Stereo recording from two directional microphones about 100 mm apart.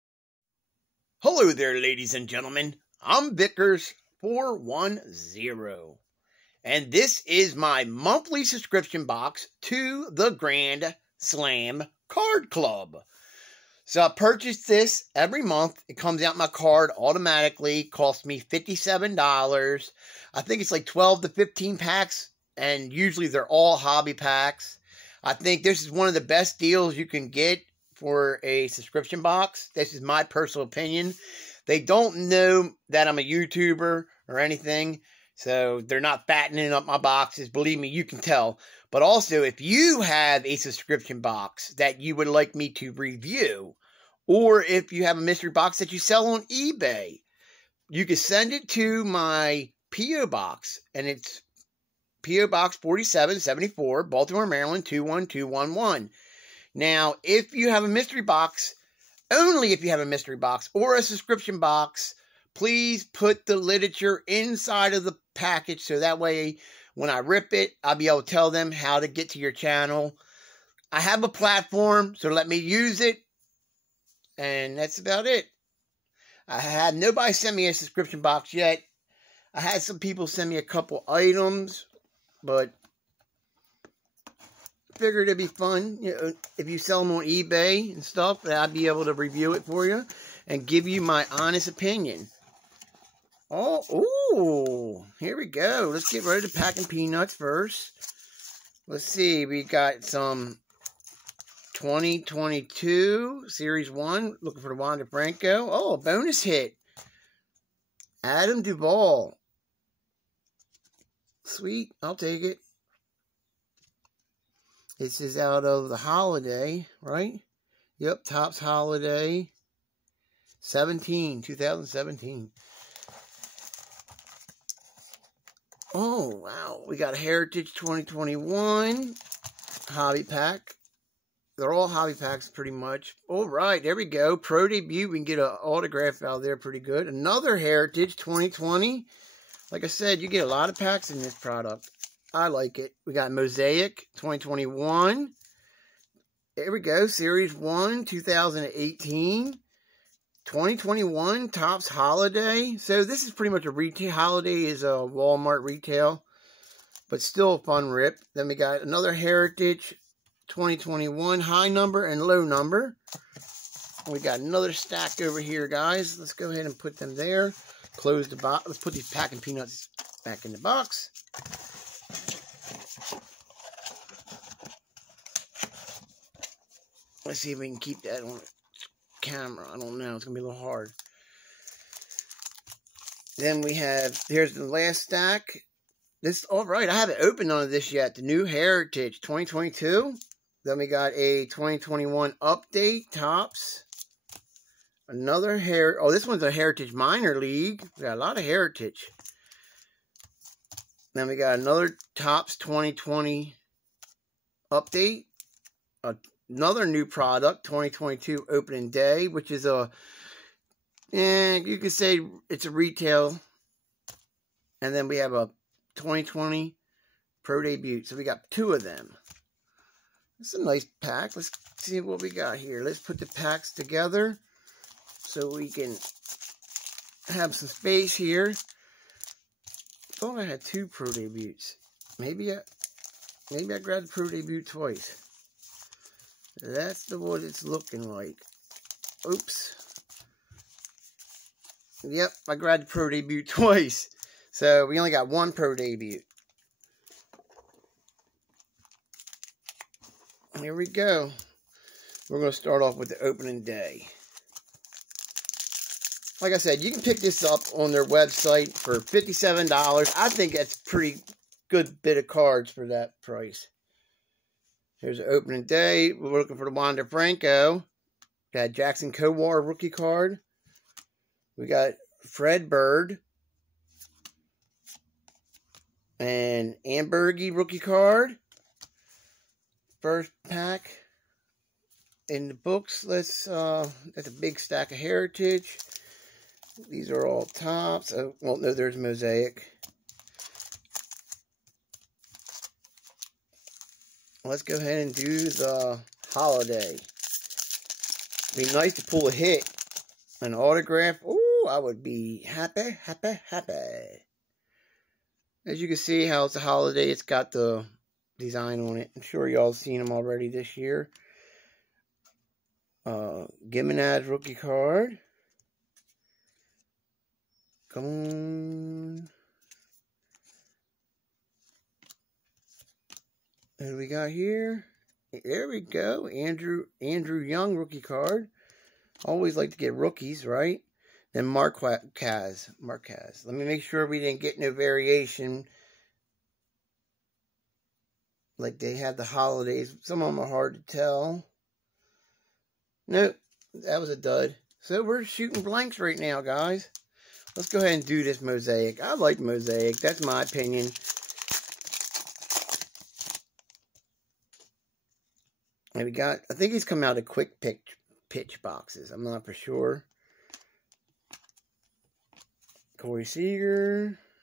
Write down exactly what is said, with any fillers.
Hello there, ladies and gentlemen. I'm Vickers four one zero, and this is my monthly subscription box to the Grand Slam Card Club. So I purchased this every month. It comes out my card automatically. It costs me fifty-seven dollars. I think it's like twelve to fifteen packs, and usually they're all hobby packs. I think this is one of the best deals you can get for a subscription box. This is my personal opinion. They don't know that I'm a YouTuber or anything, so they're not fattening up my boxes. Believe me, you can tell. But also, if you have a subscription box that you would like me to review, or if you have a mystery box that you sell on eBay, you can send it to my P O box, and it's P O Box forty-seven seventy-four, Baltimore, Maryland two one two one one. Now, if you have a mystery box, only if you have a mystery box or a subscription box, please put the literature inside of the package so that way when I rip it, I'll be able to tell them how to get to your channel. I have a platform, so let me use it, and that's about it. I had nobody send me a subscription box yet. I had some people send me a couple items, but figured it'd be fun, you know, if you sell them on eBay and stuff, that I'd be able to review it for you and give you my honest opinion. Oh, ooh, here we go. Let's get rid of the packing peanuts first. Let's see, we got some twenty twenty-two Series one, looking for the Wander Franco. Oh, a bonus hit. Adam Duvall. Sweet, I'll take it. This is out of the Holiday, right? Yep, Topps Holiday seventeen, two thousand seventeen. Oh, wow. We got Heritage twenty twenty-one hobby pack. They're all hobby packs pretty much. All right, there we go. Pro Debut. We can get an autograph out there pretty good. Another Heritage twenty twenty. Like I said, you get a lot of packs in this product. I like it. We got Mosaic twenty twenty-one. There we go. Series one, two thousand eighteen. twenty twenty-one Topps Holiday. So this is pretty much a retail. Holiday is a Walmart retail, but still a fun rip. Then we got another Heritage twenty twenty-one high number and low number. We got another stack over here, guys. Let's go ahead and put them there. Close the box. Let's put these packing peanuts back in the box. Let's see if we can keep that on camera. I don't know. It's going to be a little hard. Then we have, here's the last stack. This, all right, I haven't opened none of this yet. The New Heritage twenty twenty-two. Then we got a twenty twenty-one update, Topps. Another hair. Oh, this one's a Heritage Minor League. We got a lot of Heritage. Then we got another Topps twenty twenty update. Another new product, twenty twenty-two opening day, which is a, and you could say it's a retail. And then we have a twenty twenty Pro Debut. So we got two of them. It's a nice pack. Let's see what we got here. Let's put the packs together so we can have some space here. I thought I had two Pro Debuts. Maybe I, maybe I grabbed the Pro Debut twice. That's the what it's looking like. Oops. Yep, I grabbed the Pro Debut twice. So we only got one Pro Debut. Here we go. We're going to start off with the opening day. Like I said, you can pick this up on their website for fifty-seven dollars. I think that's a pretty good bit of cards for that price. Here's the opening day. We're looking for the Wander Franco. Got Jackson Kowar rookie card. We got Fred Bird. And Ambergy rookie card. First pack in the books. Let's uh that's a big stack of Heritage. These are all Topps. Oh, well, no, there's Mosaic. Let's go ahead and do the holiday. It'd be nice to pull a hit, an autograph. Ooh, I would be happy, happy, happy. As you can see, how it's a holiday. It's got the design on it. I'm sure y'all seen them already this year. Uh, Gimenez rookie card. Come on. What do we got here? There we go. Andrew Andrew Young rookie card. Always like to get rookies, right? Then Marquez. Marquez. Let me make sure we didn't get no variation. Like they have the holidays. Some of them are hard to tell. Nope. That was a dud. So we're shooting blanks right now, guys. Let's go ahead and do this Mosaic. I like Mosaic. That's my opinion. And we got, I think he's come out of quick pitch, pitch boxes. I'm not for sure. Corey Seager.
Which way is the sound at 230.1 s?
15° right (ahead or behind).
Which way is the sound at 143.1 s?
30° right (ahead or behind).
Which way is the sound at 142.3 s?
40° right (ahead or behind).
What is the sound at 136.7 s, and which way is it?
Speech, 45° right (ahead or behind).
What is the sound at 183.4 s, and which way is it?
Speech, 30° right (ahead or behind).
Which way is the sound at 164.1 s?
10° right (ahead or behind).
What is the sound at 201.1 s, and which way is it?
Speech, 30° right (ahead or behind).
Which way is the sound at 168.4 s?
25° right (ahead or behind).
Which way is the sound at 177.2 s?
Centre (ahead or behind).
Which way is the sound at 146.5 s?
35° right (ahead or behind).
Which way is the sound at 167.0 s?
25° right (ahead or behind).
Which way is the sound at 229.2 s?
50° right (ahead or behind).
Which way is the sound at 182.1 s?
20° right (ahead or behind).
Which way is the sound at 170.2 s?
30° left (ahead or behind).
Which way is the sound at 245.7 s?
Centre (ahead or behind).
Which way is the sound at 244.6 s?
20° right (ahead or behind).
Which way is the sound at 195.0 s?
35° right (ahead or behind).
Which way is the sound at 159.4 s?
30° right (ahead or behind).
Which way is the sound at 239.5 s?
35° right (ahead or behind).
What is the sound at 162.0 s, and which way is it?
Speech, 45° right (ahead or behind).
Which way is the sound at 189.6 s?
25° right (ahead or behind).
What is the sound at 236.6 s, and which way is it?
Speech, 15° right (ahead or behind).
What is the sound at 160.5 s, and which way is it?
Speech, 60° right (ahead or behind).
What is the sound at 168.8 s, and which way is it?
Speech, 5° right (ahead or behind).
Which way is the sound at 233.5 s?
35° right (ahead or behind).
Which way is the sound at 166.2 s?
40° right (ahead or behind).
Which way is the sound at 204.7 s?
25° right (ahead or behind).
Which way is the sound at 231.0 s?
35° right (ahead or behind).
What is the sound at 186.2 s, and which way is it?
Speech, 20° right (ahead or behind).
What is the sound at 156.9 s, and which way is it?
Speech, 40° right (ahead or behind).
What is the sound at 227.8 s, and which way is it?
Speech, 20° right (ahead or behind).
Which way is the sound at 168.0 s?
50° right (ahead or behind).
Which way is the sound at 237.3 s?
30° right (ahead or behind).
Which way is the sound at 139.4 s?
20° right (ahead or behind).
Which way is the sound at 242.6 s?
10° left (ahead or behind).